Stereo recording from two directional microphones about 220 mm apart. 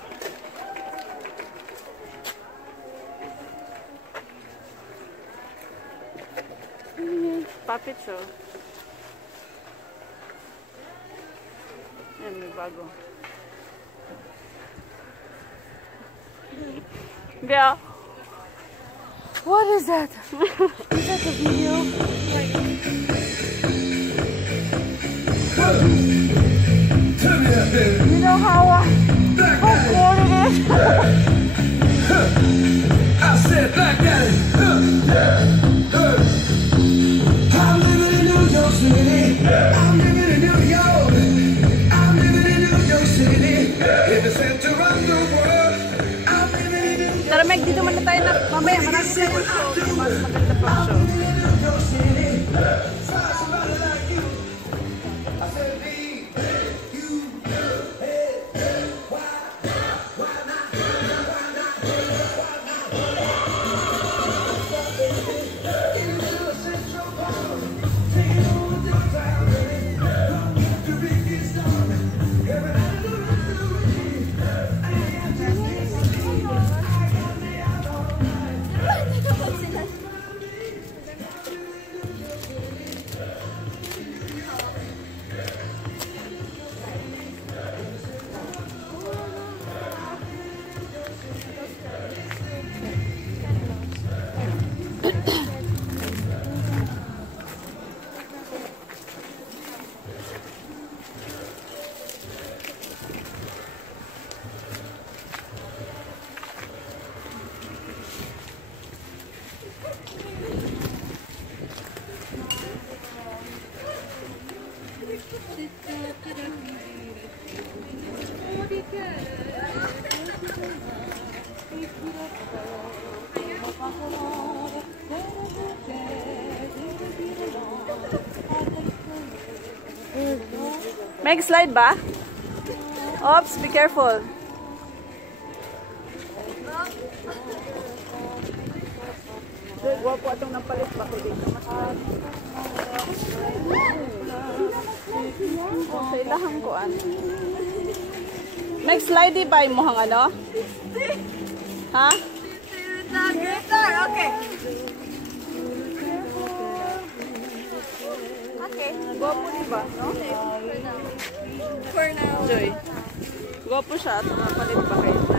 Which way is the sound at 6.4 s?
50° right (ahead or behind).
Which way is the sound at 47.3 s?
5° right (ahead or behind).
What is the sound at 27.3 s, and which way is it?
Music, 40° right (ahead or behind).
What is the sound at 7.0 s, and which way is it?
Hoot, 50° right (ahead or behind).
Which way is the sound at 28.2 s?
15° left (ahead or behind).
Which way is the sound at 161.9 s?
45° left (ahead or behind).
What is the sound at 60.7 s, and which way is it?
Music, 50° left (ahead or behind).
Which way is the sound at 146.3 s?
15° right (ahead or behind).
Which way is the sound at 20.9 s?
35° right (ahead or behind).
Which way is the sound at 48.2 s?
20° right (ahead or behind).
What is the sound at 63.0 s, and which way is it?
Music, 30° left (ahead or behind).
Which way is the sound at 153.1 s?
5° right (ahead or behind).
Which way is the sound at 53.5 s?
25° left (ahead or behind).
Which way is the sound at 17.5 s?
5° left (ahead or behind).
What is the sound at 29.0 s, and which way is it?
Music, 40° right (ahead or behind).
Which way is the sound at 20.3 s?
10° right (ahead or behind).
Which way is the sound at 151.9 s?
20° right (ahead or behind).